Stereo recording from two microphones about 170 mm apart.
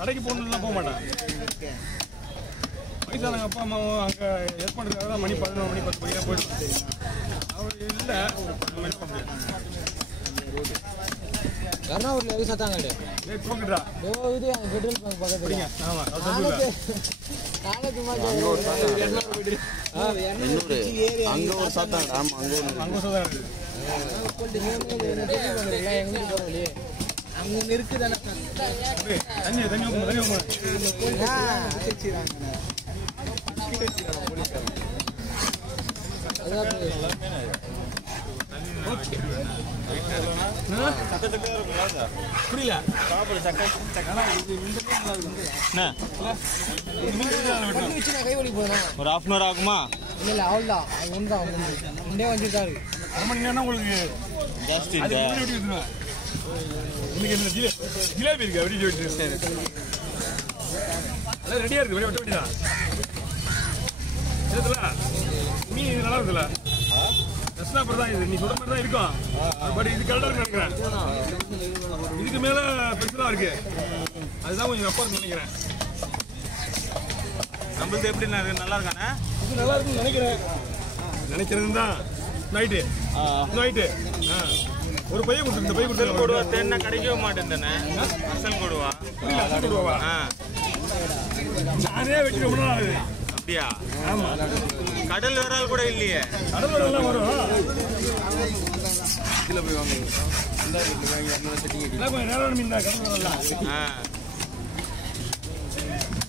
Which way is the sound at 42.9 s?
55° right (ahead or behind).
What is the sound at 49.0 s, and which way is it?
Speech, 35° left (ahead or behind).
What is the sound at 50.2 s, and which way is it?
Speech, 55° left (ahead or behind).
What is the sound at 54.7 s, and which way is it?
Speech, 50° left (ahead or behind).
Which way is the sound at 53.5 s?
10° left (ahead or behind).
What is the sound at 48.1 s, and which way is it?
Speech, 60° left (ahead or behind).